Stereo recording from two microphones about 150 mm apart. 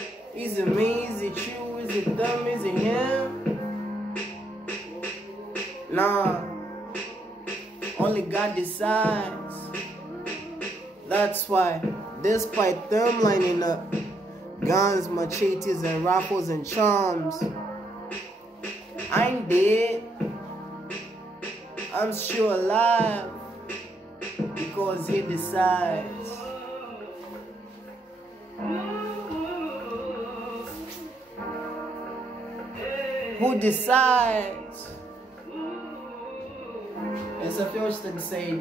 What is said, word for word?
Is it me? Is it you? Is it them? Is it him? Nah, only God decides. That's why, despite them lining up, guns, machetes, and rifles and charms, I ain't dead. I'm still alive because He decides. Who decides? Essa foi hoje tem que sair.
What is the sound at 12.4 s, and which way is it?
Speech, 15° left (ahead or behind).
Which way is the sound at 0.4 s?
10° left (ahead or behind).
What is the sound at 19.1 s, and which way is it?
Music, 15° left (ahead or behind).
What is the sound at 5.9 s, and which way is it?
Music, 15° left (ahead or behind).